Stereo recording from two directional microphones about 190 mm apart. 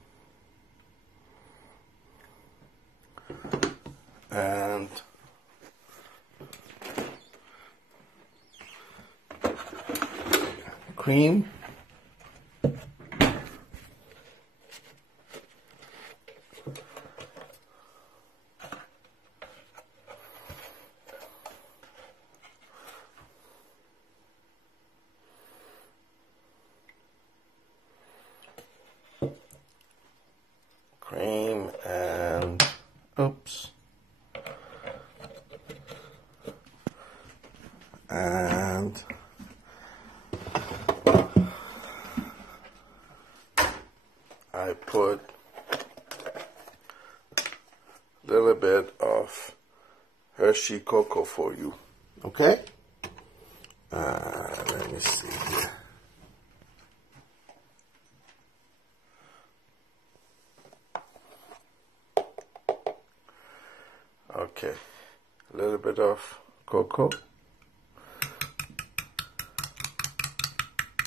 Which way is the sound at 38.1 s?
15° left (ahead or behind).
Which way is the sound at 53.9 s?
20° left (ahead or behind).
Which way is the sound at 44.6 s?
10° left (ahead or behind).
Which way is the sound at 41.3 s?
25° left (ahead or behind).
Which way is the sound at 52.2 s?
20° left (ahead or behind).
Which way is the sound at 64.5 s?
5° left (ahead or behind).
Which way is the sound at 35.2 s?
30° left (ahead or behind).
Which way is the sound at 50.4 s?
Centre (ahead or behind).